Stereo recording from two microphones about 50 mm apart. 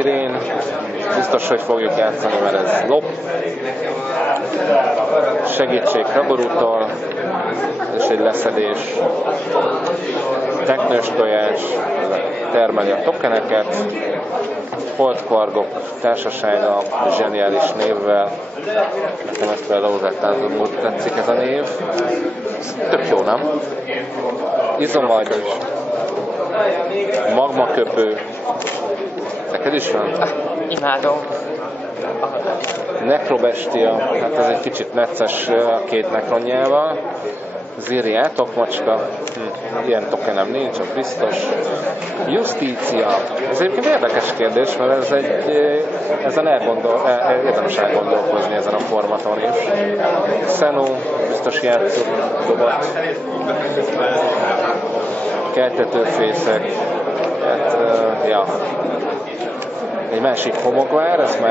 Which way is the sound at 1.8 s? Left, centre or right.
Right.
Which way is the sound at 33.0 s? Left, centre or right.
Right.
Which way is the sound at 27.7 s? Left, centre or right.
Right.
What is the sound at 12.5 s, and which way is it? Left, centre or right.
A man's voice, right.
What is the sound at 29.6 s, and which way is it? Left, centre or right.
A man's voice, right.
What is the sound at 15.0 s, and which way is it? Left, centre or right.
A man's voice, right.